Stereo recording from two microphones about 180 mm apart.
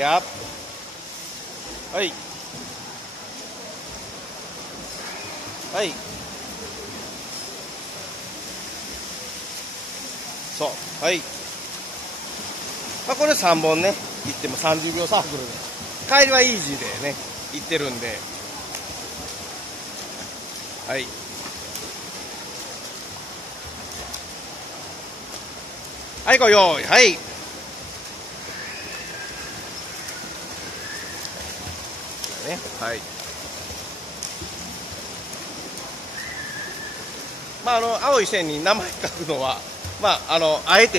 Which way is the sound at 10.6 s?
Centre (ahead or behind).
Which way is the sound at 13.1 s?
5° right (ahead or behind).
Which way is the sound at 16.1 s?
10° right (ahead or behind).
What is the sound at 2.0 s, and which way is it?
Speech, 10° right (ahead or behind).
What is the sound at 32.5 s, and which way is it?
Speech, centre (ahead or behind).